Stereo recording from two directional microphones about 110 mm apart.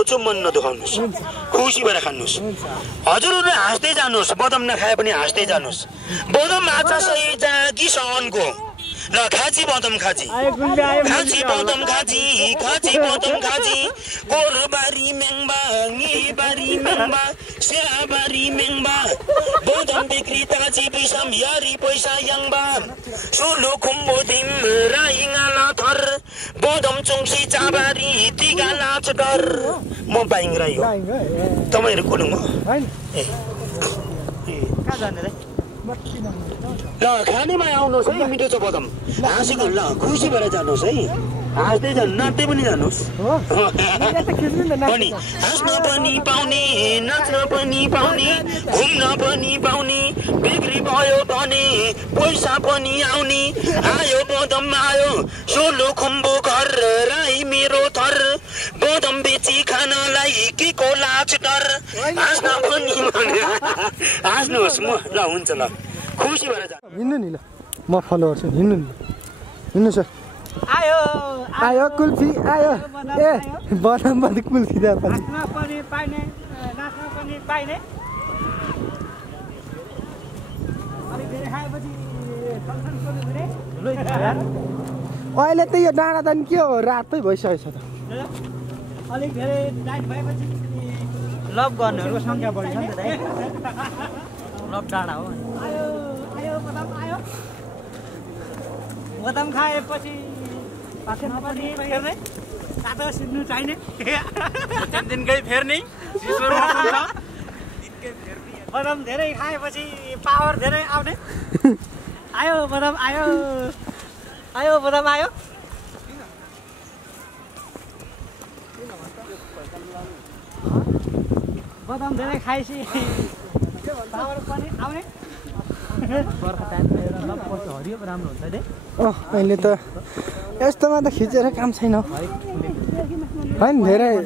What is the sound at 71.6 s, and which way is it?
Speech, 15° right (ahead or behind).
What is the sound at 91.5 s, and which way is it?
Speech, centre (ahead or behind).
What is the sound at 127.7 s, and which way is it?
Speech, centre (ahead or behind).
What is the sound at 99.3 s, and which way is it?
Speech, 25° left (ahead or behind).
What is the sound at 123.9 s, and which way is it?
Speech, 30° right (ahead or behind).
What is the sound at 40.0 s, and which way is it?
Speech, 60° right (ahead or behind).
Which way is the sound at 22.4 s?
45° right (ahead or behind).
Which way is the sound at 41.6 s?
10° right (ahead or behind).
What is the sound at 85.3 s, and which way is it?
A man's voice, 20° right (ahead or behind).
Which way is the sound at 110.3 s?
20° right (ahead or behind).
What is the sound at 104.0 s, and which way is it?
Speech, 5° left (ahead or behind).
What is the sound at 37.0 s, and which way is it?
Speech, 65° right (ahead or behind).